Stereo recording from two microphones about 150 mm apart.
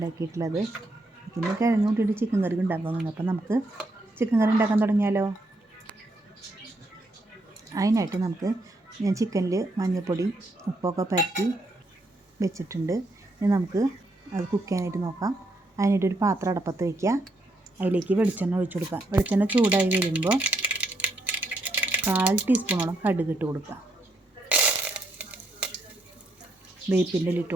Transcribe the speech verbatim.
ഉണ്ടാക്കിയിട്ടുള്ളത്. പിന്നെ കിഴങ്ങ് കൂട്ടിയിട്ട് ചിക്കൻ കറി ഉണ്ടാക്കാൻ. അപ്പം നമുക്ക് ചിക്കൻ കറി ഉണ്ടാക്കാൻ തുടങ്ങിയാലോ. അതിനായിട്ട് നമുക്ക് ഞാൻ ചിക്കനിൽ മഞ്ഞൾപ്പൊടി ഉപ്പൊക്കെ പരത്തി വെച്ചിട്ടുണ്ട്. ഇനി നമുക്ക് അത് കുക്ക് ചെയ്യാനായിട്ട് നോക്കാം. അതിനായിട്ടൊരു പാത്രം അടപ്പത്ത് വയ്ക്കുക. അതിലേക്ക് വെളിച്ചെണ്ണ ഒഴിച്ചു കൊടുക്കുക. വെളിച്ചെണ്ണ ചൂടായി വരുമ്പോൾ കാൽ ടീസ്പൂണോളം കടുക് ഇട്ട് കൊടുക്കുക. വേപ്പിൻ്റെ ഇട്ട്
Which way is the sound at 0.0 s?
20° right (ahead or behind).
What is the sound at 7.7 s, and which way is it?
Speech, 20° right (ahead or behind).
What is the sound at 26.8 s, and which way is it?
Speech, 10° right (ahead or behind).